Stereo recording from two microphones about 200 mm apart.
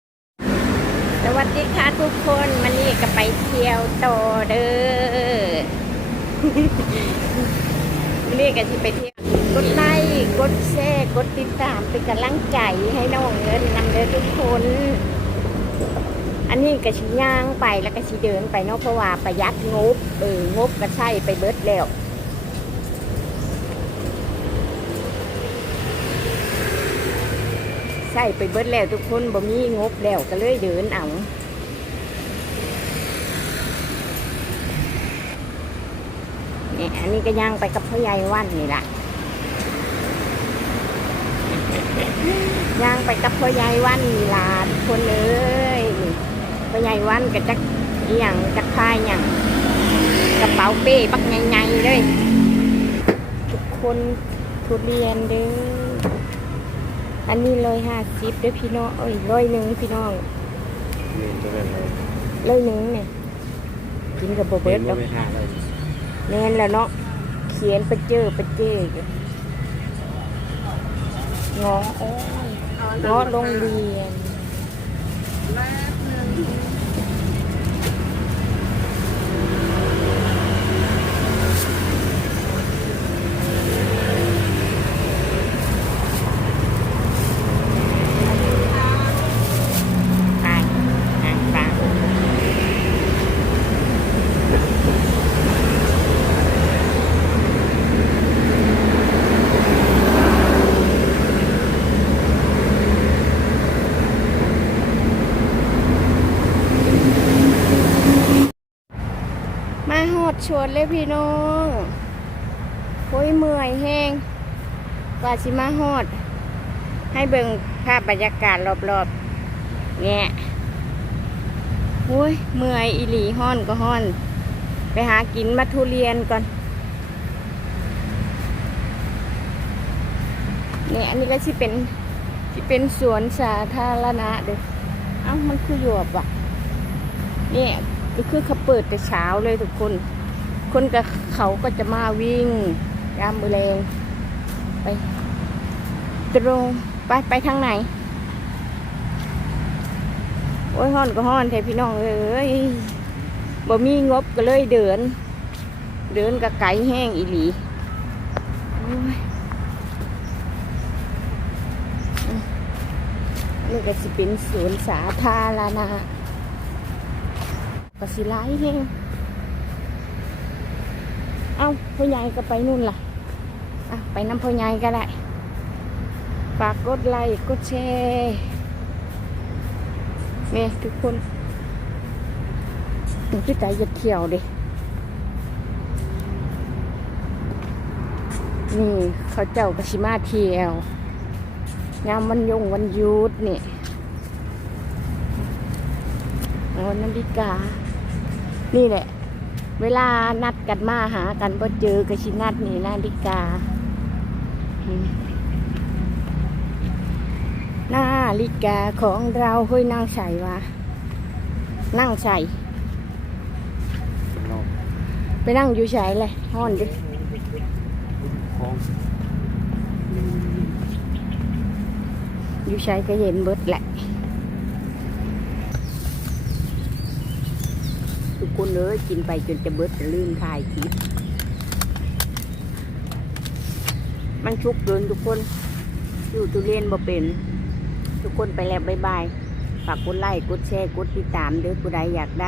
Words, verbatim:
สวัสดีค่ะทุกคนวันนี้ก็ไปเที่ยวต่อเด้อ วันนี้ก็ที่ไปเที่ยวกดไลค์กดแชร์กดติดตามเป็นกำลังใจให้น้องเงินนำเด้อทุกคนอันนี้ก็ชี้ย่างไปแล้วก็ชี้เดินไปเนาะเพราะว่าประหยัดงบเอองบก็ใช่ไปเบิดแล้วใช่ไปเบิดแล้วทุกคนบ่มีงบแล้วก็เลยเดินเอาเนี่ยอันนี้ก็ย่างไปกับพ่อใหญ่วันนี่แหละย่างไปกับพ่อใหญ่วันนี่ล่ะทุกคนเลยพ่อใหญ่วันก็จักอย่างจักพายอย่างกระเป๋าเป้ปักใหญ่ๆเลยทุกคนทุเรียนเด้ออันนี้ร้อยห้าสิบด้วยพี่น้องเอ้ยร้อยหนึ่งพี่น้องร้อยหนึ่งเนี่ยกินกับโบเบิร์ตแล้วแน่นแล้วเนาะเขียนไปเจอไปเจองอโอ้ยงอโรงเรียนชวนเลยพี่น้องโอ้ยเมื่อยแห้งกว่าสิมาฮอดให้เบิ่งภาพบรรยากาศรอบๆเนี่ยโอ้ยเมื่อยอีหลีฮ้อนก็ฮ้อนไปหากินมาทุเรียนก่อนเนี่ยอันนี้ก็ที่เป็นที่เป็นสวนสาธารณะเด้อเอ้ามันคือหยวบว่ะเนี่ยก็คือเขาเปิดแต่เช้าเลยทุกคนคนกับเขาก็จะมาวิ่งยามมื้อแลงไปตรงไปไปทางไหนโอ้ยฮ้อนก็ฮ้อนแท้พี่น้องเอ้ยบ่มีงบก็เลยเดินเดินกับไก่แห้งอีหลีนี่ก็จะเป็นสวนสาธารณะก็สิหลายแห้งเอ้าพ่อใหญ่ก็ไปนู่นล่ะอ่ะไปน้ำพ่อใหญ่ก็ได้ฝากกดไลค์กดแชร์เนี่ยทุกคนถึงที่ใจจะเที่ยวดินี่เขาเจ้ากชิมาเที่ยวยามวันยงวันหยุดนี่วันนาฬิกานี่แหละเวลานัดกันมาหากันพอเจอกระชินัดนี่นาฬิกานาฬิกาของเราเฮ้ยนั่งใส่วะนั่งใส่ไปนั่งอยู่ใส่เลยห้อนดิอยู่ใส่ก็เห็นเบิดแหละทุกคนเลยกินไปจนจะเบิดจะลืมถ่ายคลิปมันชุกเกินทุกคนอยู่ทุเรียนบ่เป็นทุกคนไปแล้วบ๊ายบายฝากกดไลค์กดแชร์กดติดตามเด้อผู้ใดอยากได้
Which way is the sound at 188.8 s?
10° left (ahead or behind).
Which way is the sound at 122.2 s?
Centre (ahead or behind).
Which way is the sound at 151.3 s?
Centre (ahead or behind).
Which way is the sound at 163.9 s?
15° left (ahead or behind).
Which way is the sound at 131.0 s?
20° left (ahead or behind).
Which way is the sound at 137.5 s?
25° left (ahead or behind).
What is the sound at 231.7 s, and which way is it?
Clip-clop, 20° left (ahead or behind).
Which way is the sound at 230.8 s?
25° left (ahead or behind).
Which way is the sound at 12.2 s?
Centre (ahead or behind).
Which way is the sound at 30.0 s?
5° left (ahead or behind).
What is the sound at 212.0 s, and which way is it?
Speech, 20° left (ahead or behind).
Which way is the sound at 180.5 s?
Centre (ahead or behind).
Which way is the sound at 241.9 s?
10° left (ahead or behind).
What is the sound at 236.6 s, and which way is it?
Speech, 10° left (ahead or behind).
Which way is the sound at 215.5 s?
Centre (ahead or behind).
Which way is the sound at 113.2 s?
10° left (ahead or behind).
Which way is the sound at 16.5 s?
5° left (ahead or behind).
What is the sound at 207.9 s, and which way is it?
Speech, 10° left (ahead or behind).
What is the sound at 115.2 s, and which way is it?
Speech, centre (ahead or behind).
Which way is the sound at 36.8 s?
5° left (ahead or behind).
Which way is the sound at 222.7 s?
5° right (ahead or behind).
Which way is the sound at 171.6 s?
25° left (ahead or behind).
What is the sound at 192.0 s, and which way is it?
Speech, 15° left (ahead or behind).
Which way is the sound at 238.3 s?
10° left (ahead or behind).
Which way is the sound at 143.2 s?
15° left (ahead or behind).